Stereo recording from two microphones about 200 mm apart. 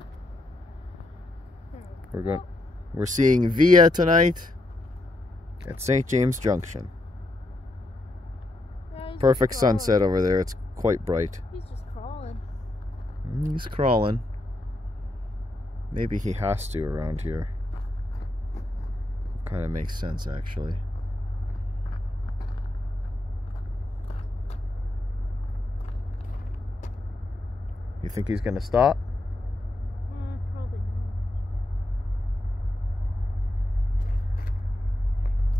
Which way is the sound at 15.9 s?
40° right (ahead or behind).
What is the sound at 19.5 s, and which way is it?
Speech, 15° right (ahead or behind).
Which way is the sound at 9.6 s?
20° right (ahead or behind).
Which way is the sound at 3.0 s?
40° right (ahead or behind).